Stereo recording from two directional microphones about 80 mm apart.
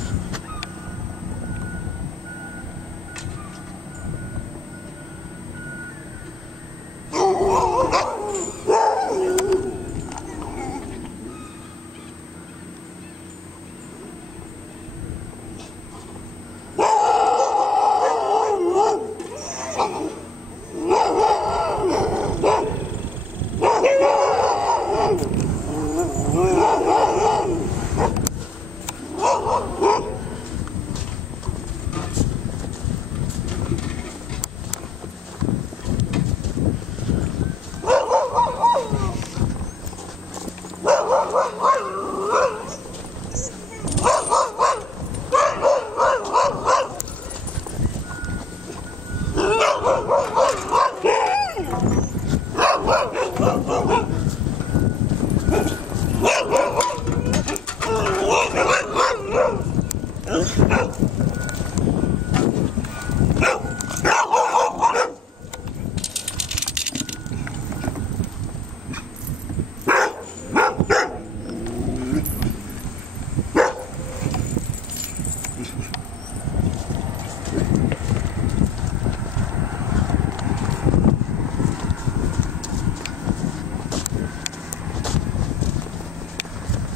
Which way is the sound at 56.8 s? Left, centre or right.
Centre.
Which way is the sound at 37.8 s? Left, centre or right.
Centre.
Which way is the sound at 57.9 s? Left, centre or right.
Centre.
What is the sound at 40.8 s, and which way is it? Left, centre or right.
Dog, centre.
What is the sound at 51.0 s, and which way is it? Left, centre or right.
Dog, centre.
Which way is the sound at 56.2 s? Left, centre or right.
Centre.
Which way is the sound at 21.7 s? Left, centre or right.
Centre.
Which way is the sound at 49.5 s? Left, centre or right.
Centre.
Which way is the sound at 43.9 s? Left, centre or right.
Centre.